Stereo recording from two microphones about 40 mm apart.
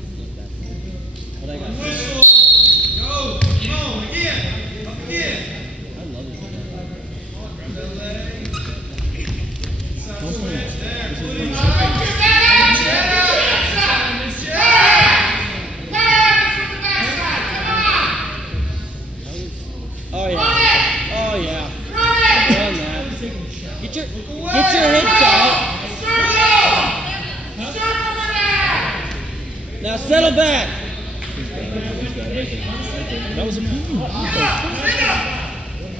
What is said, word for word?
What I got? Go! Come on! Again! Up again! I love this one. Grab that leg. Don't swing. This is really Oh yeah. Oh yeah. Run that. Get your get your hips out. Now settle back. That was a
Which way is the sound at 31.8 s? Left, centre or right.
Right.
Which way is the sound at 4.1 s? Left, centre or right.
Right.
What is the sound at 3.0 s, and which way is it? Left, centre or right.
Basketball bounce, right.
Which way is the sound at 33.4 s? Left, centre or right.
Right.